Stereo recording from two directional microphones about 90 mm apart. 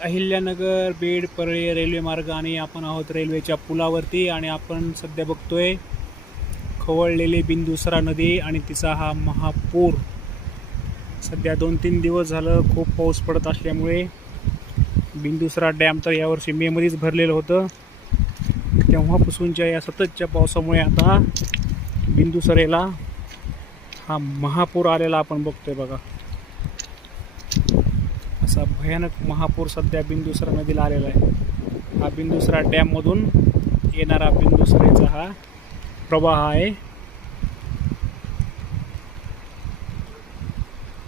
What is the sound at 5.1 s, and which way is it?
Speech, 30° left (ahead or behind).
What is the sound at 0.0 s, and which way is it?
Speech, 15° left (ahead or behind).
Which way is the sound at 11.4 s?
5° left (ahead or behind).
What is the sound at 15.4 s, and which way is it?
Speech, 10° left (ahead or behind).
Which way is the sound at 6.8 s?
20° left (ahead or behind).